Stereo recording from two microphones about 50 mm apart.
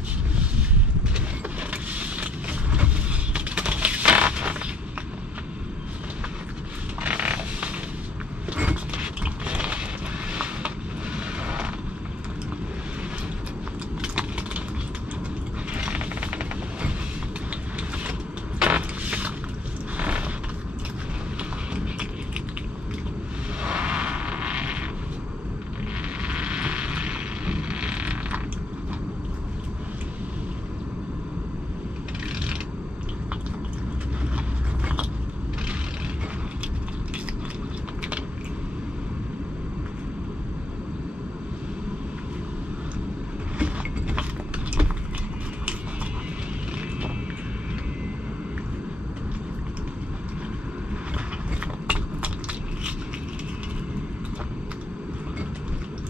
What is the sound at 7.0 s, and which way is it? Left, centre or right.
Creak, right.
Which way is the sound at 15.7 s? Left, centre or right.
Right.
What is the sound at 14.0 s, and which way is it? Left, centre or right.
Vehicle, right.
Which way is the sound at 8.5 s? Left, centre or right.
Right.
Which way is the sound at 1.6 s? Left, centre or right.
Right.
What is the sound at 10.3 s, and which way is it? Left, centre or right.
Vehicle, right.